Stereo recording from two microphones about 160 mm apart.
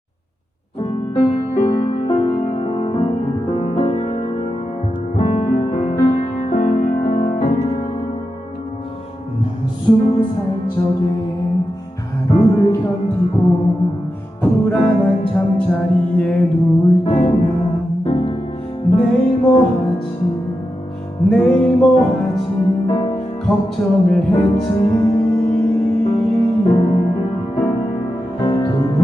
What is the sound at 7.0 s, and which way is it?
Music, 40° left (ahead or behind).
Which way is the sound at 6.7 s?
65° left (ahead or behind).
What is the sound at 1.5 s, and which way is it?
Music, 45° left (ahead or behind).